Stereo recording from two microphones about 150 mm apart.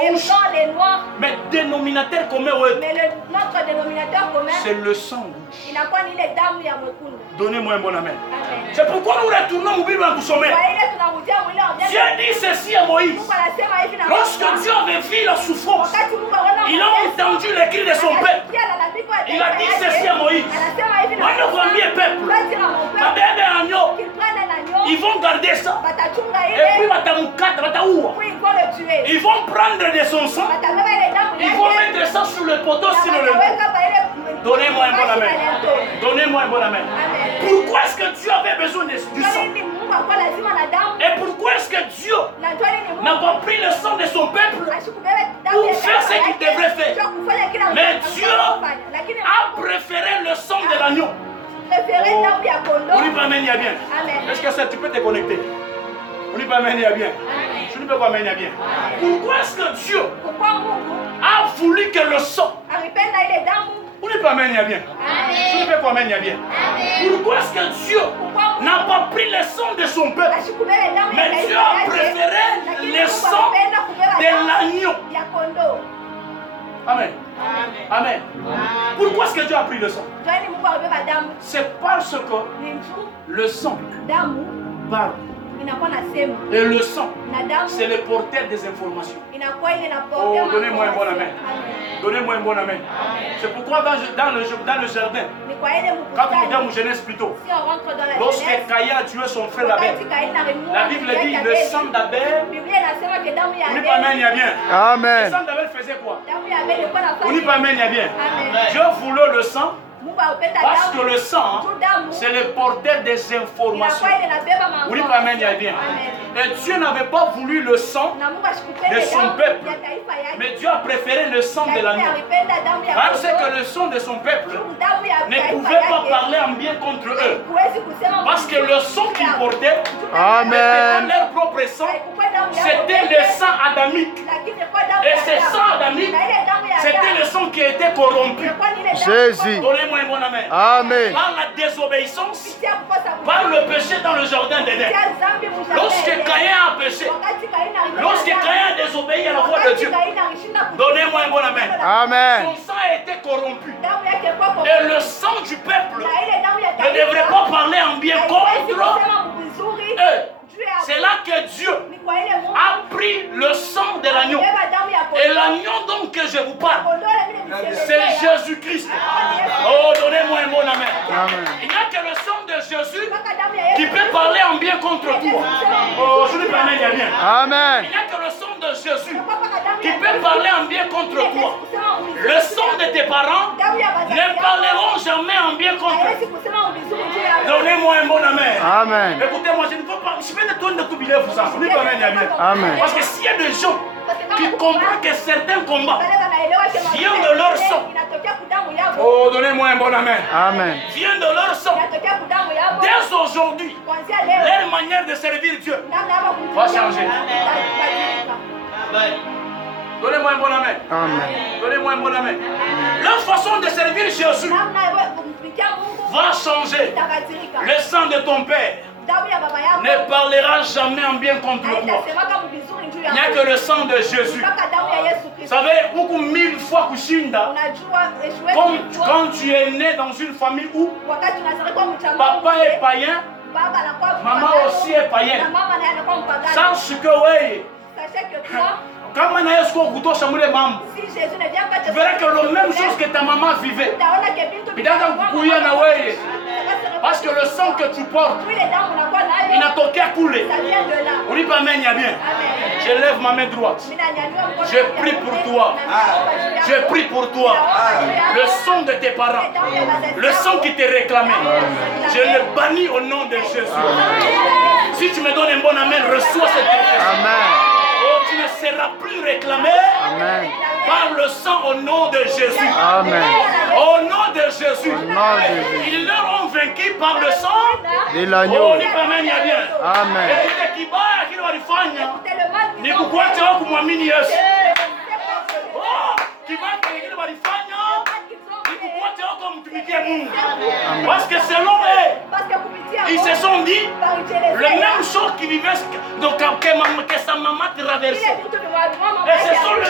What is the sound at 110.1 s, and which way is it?
A woman's voice, 60° right (ahead or behind).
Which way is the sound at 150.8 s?
5° right (ahead or behind).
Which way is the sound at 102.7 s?
60° right (ahead or behind).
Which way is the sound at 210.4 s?
5° right (ahead or behind).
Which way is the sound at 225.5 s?
Centre (ahead or behind).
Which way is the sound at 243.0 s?
15° left (ahead or behind).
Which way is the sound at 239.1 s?
10° left (ahead or behind).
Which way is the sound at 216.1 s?
Centre (ahead or behind).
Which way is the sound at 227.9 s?
60° right (ahead or behind).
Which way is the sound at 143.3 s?
Centre (ahead or behind).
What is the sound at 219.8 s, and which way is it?
A man's voice, 5° left (ahead or behind).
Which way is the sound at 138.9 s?
5° left (ahead or behind).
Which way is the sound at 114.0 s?
65° right (ahead or behind).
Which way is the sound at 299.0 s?
65° right (ahead or behind).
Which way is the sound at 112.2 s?
10° left (ahead or behind).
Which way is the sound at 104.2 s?
5° left (ahead or behind).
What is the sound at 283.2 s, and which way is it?
Speech, 5° left (ahead or behind).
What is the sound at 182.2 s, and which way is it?
A man's voice, centre (ahead or behind).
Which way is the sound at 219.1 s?
60° right (ahead or behind).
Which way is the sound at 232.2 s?
10° left (ahead or behind).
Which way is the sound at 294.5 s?
5° left (ahead or behind).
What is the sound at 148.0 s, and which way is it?
A man's voice, 5° left (ahead or behind).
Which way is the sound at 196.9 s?
Centre (ahead or behind).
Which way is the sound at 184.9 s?
Centre (ahead or behind).